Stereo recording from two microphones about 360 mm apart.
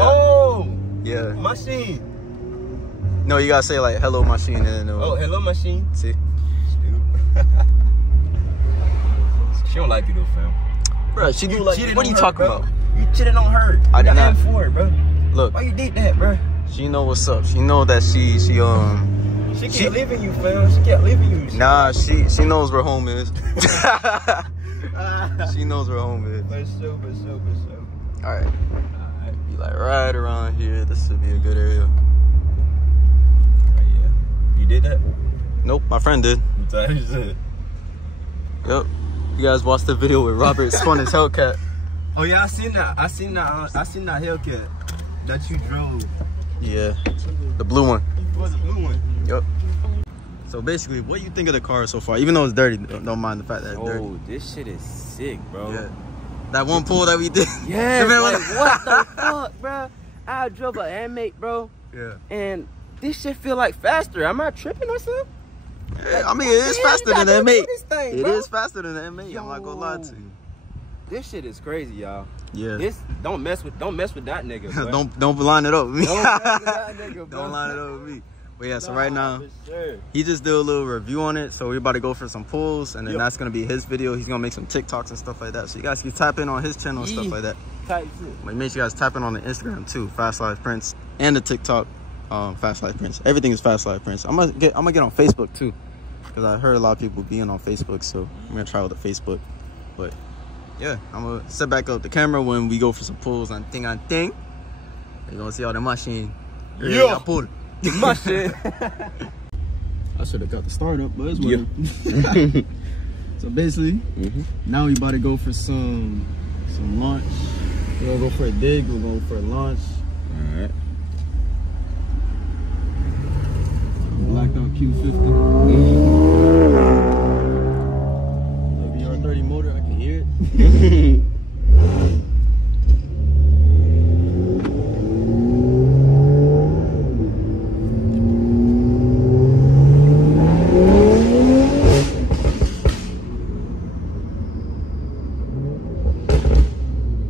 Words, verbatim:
Oh! Yeah. Machine. No, you gotta say like, hello, machine. And then, uh, oh, hello, machine. See? She don't like you though, fam. Bro, she, you like, she what are you her, talking bro. about? You cheated on her. You I did not. For it, bro. Look. Why you did that, bro? She know what's up. She know that she, she, um... She kept she, leaving you, fam. She kept leaving you. She nah, she she knows where home is. She knows where home is. For sure, for sure, for sure. Alright. Alright. Be like, right around here. This should be a good area. Right, yeah. You did that? Nope, my friend did. Yep. You guys watched the video where Robert spun his Hellcat. Oh yeah, I seen that. I seen that. Uh, I seen that Hellcat that you drove. Yeah, the blue one. It was the blue one. Yep. So basically, what do you think of the car so far? Even though it's dirty, don't mind the fact that it's oh, dirty. Oh, this shit is sick, bro. Yeah. That one pull that we did. Yeah. Like, what the fuck, bro? I drove a handmade, bro. Yeah. And this shit feel like faster. Am I tripping or something? Yeah, like, I mean, it is faster than the M eight. Thing, it is faster than the M eight. I'm not gonna lie to you. This shit is crazy, y'all. Yeah. This don't mess with don't mess with that nigga. Bro. don't don't line it up with me. Don't mess with that nigga, bro. Don't line it up with me. But yeah, so nah, right now sure. he just did a little review on it. So we're about to go for some pulls, and then yep. that's gonna be his video. He's gonna make some TikToks and stuff like that. So you guys can tap in on his channel and stuff like that. Type shit. Like, make sure you guys tap in on the Instagram too, Fast Life Prince, and the TikTok, um, Fast Life Prince. Everything is Fast Life Prince. I'm gonna get I'm gonna get on Facebook too. Because I heard a lot of people being on Facebook, so I'm going to try with the Facebook. But, yeah, I'm going to set back up the camera when we go for some pulls on thing on thing. You're going to see all the machine. Yeah, pull. Machine. I should have got the start up, but it's working. Yeah. So, basically, mm-hmm. now we about to go for some some launch. We're going to go for a dig. We're going for a launch. All right. Blacked out Q fifty. Mm-hmm. The V R thirty motor, I can hear it.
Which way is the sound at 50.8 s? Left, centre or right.
Left.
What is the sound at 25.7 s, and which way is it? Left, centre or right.
Speech, centre.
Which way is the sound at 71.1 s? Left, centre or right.
Centre.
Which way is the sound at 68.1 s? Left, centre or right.
Centre.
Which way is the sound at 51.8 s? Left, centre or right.
Centre.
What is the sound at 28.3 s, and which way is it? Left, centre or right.
Speech, centre.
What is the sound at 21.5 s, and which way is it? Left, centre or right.
Speech, centre.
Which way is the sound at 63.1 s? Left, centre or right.
Centre.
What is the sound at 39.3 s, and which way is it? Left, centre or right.
Speech, centre.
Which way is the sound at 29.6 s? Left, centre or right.
Centre.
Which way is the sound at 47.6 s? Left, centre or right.
Centre.